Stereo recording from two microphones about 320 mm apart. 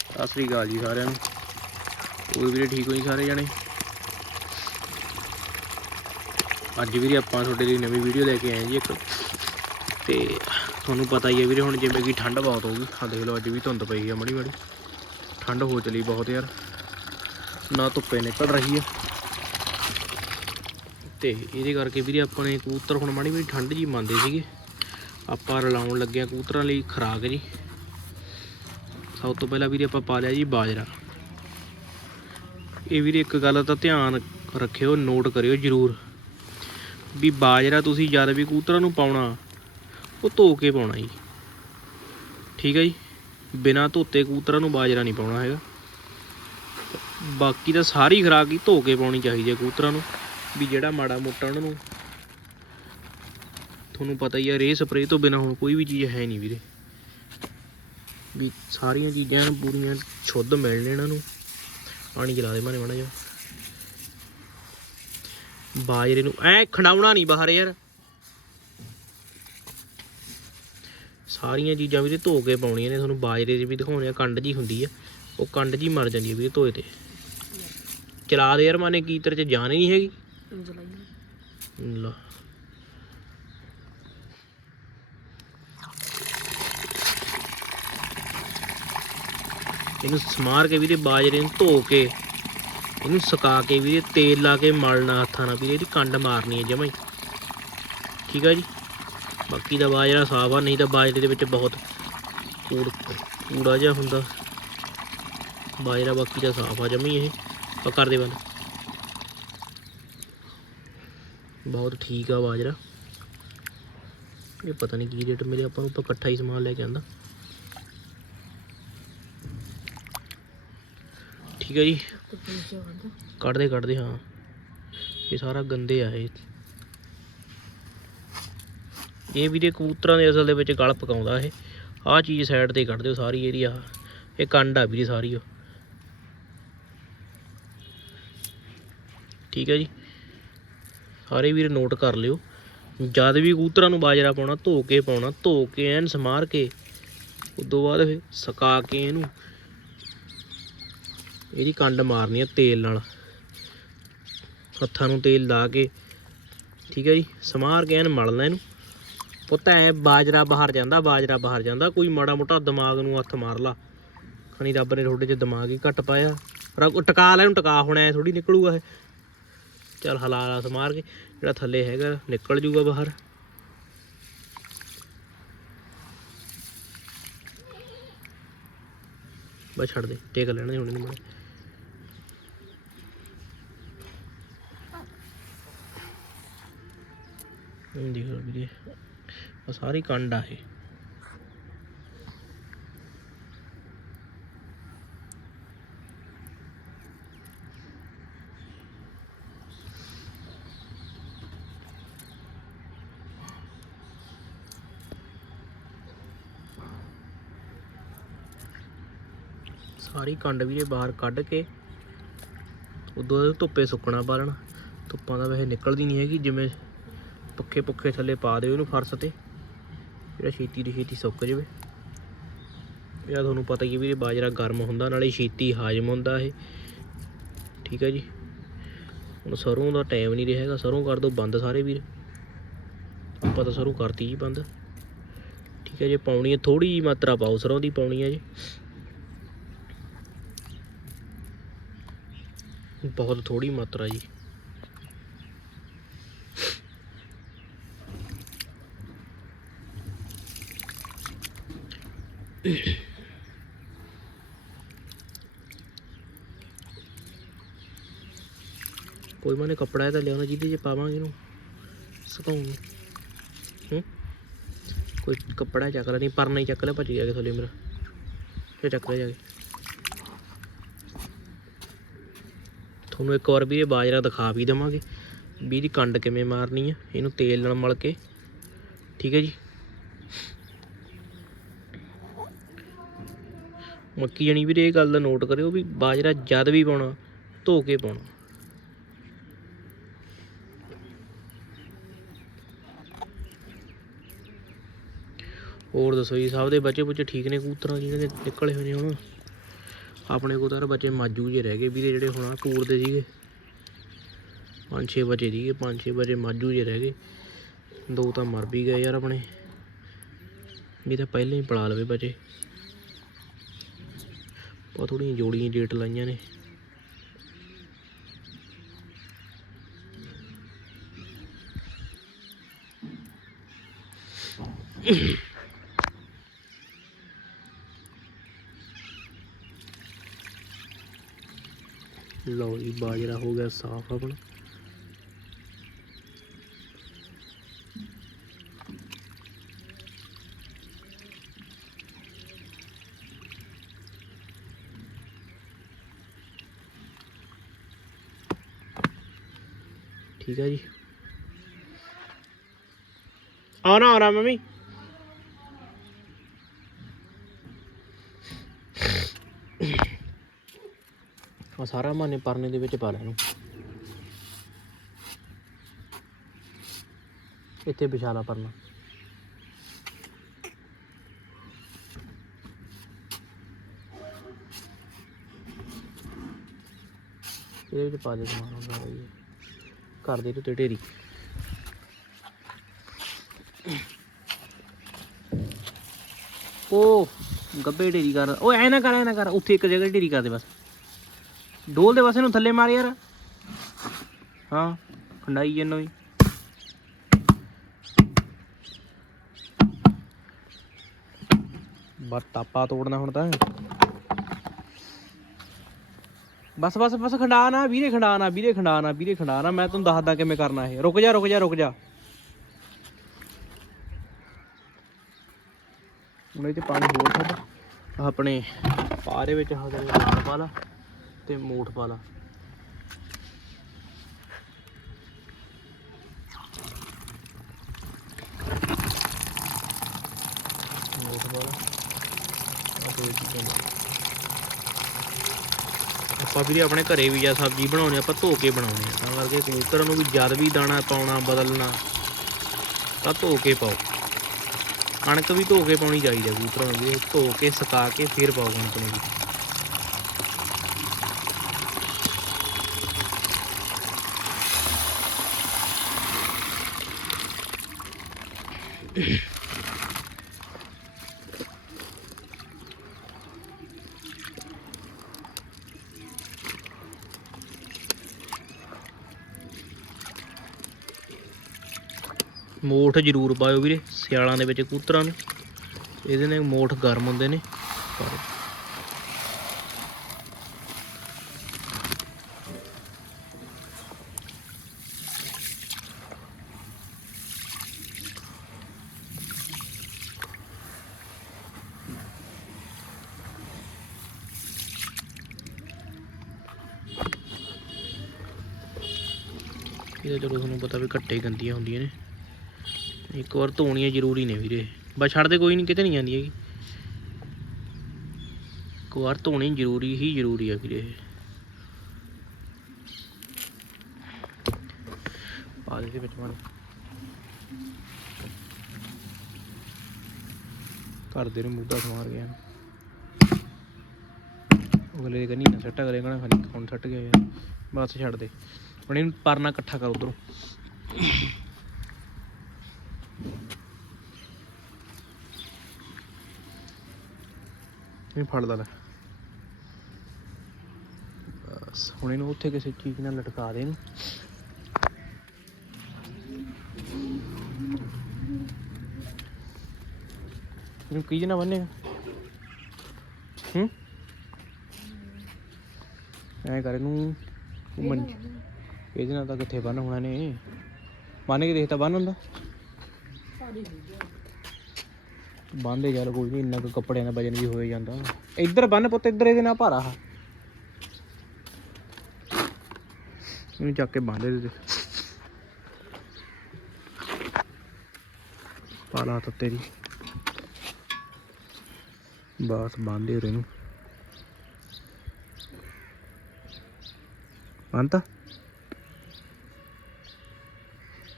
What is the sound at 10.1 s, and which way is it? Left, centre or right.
Speech, centre.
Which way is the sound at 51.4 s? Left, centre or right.
Right.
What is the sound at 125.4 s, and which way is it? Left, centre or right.
Speech, centre.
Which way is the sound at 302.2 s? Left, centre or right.
Right.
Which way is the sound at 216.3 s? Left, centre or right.
Centre.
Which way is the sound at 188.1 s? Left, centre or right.
Centre.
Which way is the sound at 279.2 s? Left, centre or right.
Centre.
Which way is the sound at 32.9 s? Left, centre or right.
Centre.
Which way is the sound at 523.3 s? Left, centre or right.
Centre.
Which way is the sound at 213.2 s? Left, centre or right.
Right.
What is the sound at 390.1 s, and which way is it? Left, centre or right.
Speech, left.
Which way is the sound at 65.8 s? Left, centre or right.
Right.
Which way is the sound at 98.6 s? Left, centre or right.
Centre.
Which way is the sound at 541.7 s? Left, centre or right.
Right.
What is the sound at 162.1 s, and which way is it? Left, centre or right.
Speech, centre.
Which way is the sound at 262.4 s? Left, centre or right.
Right.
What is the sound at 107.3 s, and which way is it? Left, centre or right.
Pour, centre.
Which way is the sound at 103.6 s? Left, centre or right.
Right.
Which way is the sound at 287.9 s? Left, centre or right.
Centre.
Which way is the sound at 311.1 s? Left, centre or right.
Right.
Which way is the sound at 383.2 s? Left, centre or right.
Left.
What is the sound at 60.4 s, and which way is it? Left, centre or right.
Speech, right.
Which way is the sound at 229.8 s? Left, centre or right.
Centre.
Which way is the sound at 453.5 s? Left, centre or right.
Centre.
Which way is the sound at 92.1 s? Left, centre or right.
Centre.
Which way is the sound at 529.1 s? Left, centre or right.
Centre.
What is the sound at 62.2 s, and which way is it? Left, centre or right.
Speech, right.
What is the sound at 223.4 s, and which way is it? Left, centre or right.
Speech, centre.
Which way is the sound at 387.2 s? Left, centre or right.
Centre.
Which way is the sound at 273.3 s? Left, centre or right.
Centre.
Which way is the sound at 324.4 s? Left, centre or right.
Centre.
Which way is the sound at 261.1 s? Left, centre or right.
Right.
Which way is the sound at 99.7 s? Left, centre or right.
Right.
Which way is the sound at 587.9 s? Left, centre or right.
Centre.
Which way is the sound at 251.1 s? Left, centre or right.
Centre.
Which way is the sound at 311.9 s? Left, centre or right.
Right.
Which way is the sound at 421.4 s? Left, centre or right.
Right.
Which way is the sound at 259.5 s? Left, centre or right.
Right.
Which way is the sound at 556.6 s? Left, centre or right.
Centre.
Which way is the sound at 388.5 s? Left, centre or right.
Centre.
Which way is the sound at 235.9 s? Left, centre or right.
Centre.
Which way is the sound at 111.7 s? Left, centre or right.
Right.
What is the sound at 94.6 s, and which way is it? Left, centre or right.
Speech, right.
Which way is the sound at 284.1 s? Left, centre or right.
Centre.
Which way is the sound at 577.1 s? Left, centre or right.
Centre.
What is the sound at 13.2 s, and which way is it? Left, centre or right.
Speech, right.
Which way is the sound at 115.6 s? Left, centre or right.
Right.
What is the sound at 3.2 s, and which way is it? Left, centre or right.
Speech, right.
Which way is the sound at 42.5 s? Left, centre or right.
Centre.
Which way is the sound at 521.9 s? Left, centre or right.
Right.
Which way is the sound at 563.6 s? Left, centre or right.
Left.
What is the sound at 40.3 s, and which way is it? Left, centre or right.
Speech, centre.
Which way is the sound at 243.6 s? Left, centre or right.
Centre.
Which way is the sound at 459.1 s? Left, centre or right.
Centre.